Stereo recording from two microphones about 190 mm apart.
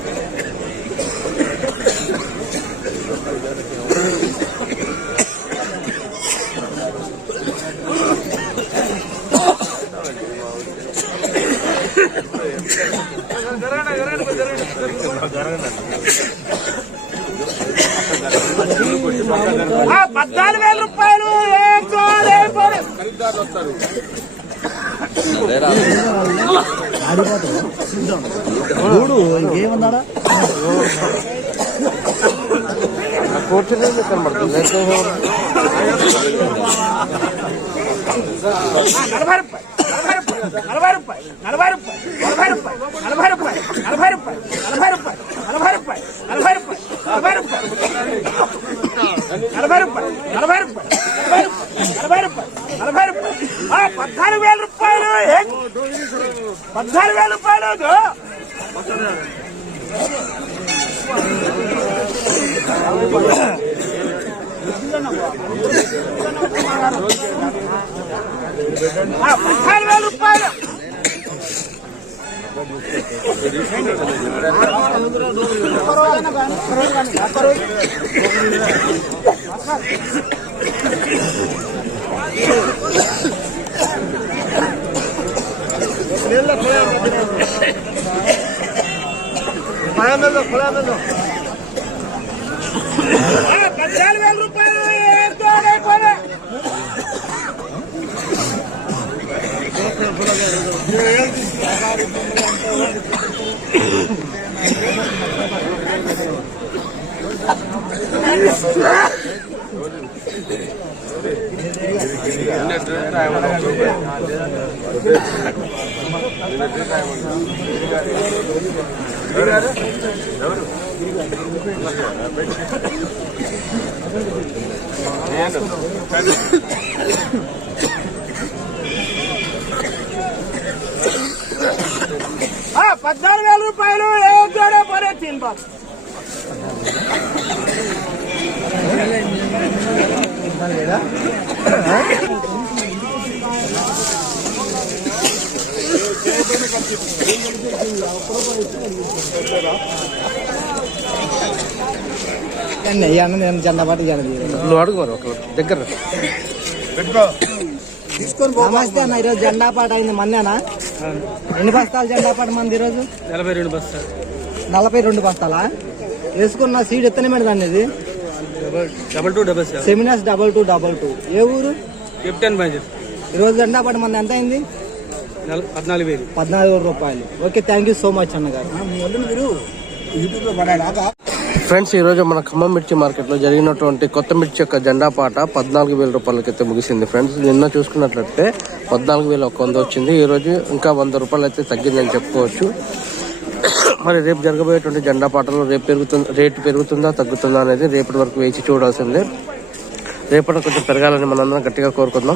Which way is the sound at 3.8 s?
15° left (ahead or behind).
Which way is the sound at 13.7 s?
5° right (ahead or behind).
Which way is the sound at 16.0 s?
50° left (ahead or behind).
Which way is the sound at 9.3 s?
25° right (ahead or behind).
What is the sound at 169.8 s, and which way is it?
Speech, 45° right (ahead or behind).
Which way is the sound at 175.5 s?
Centre (ahead or behind).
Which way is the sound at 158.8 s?
50° right (ahead or behind).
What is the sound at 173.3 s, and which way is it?
Speech, 45° right (ahead or behind).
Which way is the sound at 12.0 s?
50° right (ahead or behind).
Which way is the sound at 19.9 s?
5° left (ahead or behind).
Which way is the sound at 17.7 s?
40° left (ahead or behind).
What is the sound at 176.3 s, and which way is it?
Speech, 45° right (ahead or behind).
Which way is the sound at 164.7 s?
55° right (ahead or behind).